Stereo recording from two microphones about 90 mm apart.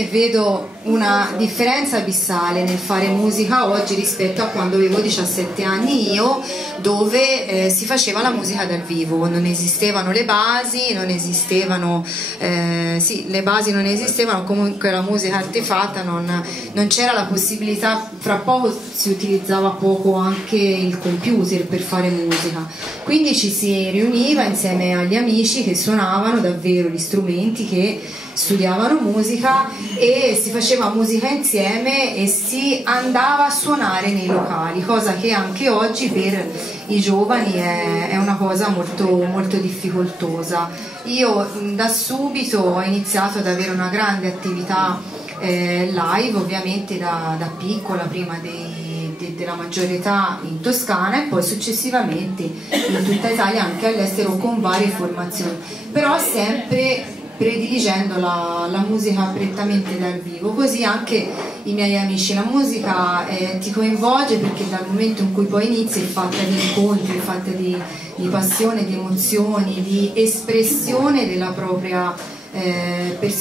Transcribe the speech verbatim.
Vedo una differenza abissale nel fare musica oggi rispetto a quando avevo diciassette anni io, dove eh, si faceva la musica dal vivo, non esistevano le basi, non esistevano, eh, sì, le basi non esistevano, comunque la musica artefatta non, non c'era la possibilità, fra poco si utilizzava poco anche il computer per fare musica, quindi ci si riuniva insieme agli amici che suonavano davvero gli strumenti, che studiavano musica e si faceva musica insieme e si andava a suonare nei locali, cosa che anche oggi per i giovani è, è una cosa molto, molto difficoltosa. Io da subito ho iniziato ad avere una grande attività eh, live, ovviamente da, da piccola, prima dei, de, della maggiore età in Toscana e poi successivamente in tutta Italia, anche all'estero, con varie formazioni, però sempre prediligendo la, la musica prettamente dal vivo. Così anche i miei amici, la musica eh, ti coinvolge, perché dal momento in cui poi inizi è fatta di incontri, è fatta di, di passione, di emozioni, di espressione della propria eh, persona.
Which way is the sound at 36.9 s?
10° right (ahead or behind).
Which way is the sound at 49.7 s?
10° right (ahead or behind).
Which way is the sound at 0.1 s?
5° right (ahead or behind).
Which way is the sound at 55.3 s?
5° right (ahead or behind).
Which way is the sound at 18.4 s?
5° right (ahead or behind).